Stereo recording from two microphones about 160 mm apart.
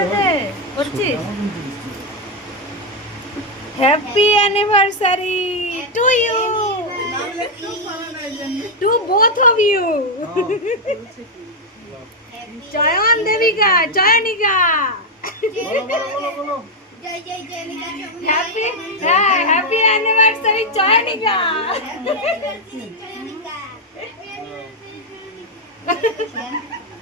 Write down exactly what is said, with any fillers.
Happy anniversary to you, to both of you. চয়ন Devika, Chayanika, happy হ্যাঁ happy anniversary Chayanika.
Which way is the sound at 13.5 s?
65° left (ahead or behind).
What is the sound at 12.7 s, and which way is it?
Speech, 65° left (ahead or behind).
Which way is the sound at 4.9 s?
45° left (ahead or behind).